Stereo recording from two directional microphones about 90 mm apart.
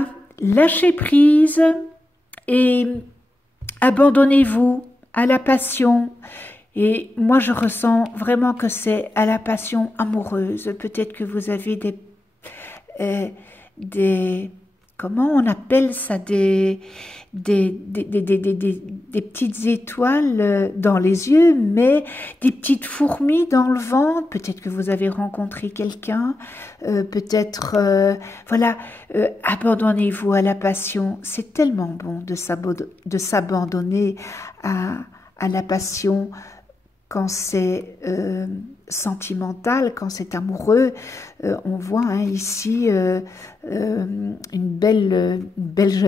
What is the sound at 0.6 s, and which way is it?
A woman's voice, 20° left (ahead or behind).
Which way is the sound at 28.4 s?
25° left (ahead or behind).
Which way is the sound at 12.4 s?
25° left (ahead or behind).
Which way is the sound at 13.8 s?
20° left (ahead or behind).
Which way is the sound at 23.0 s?
20° left (ahead or behind).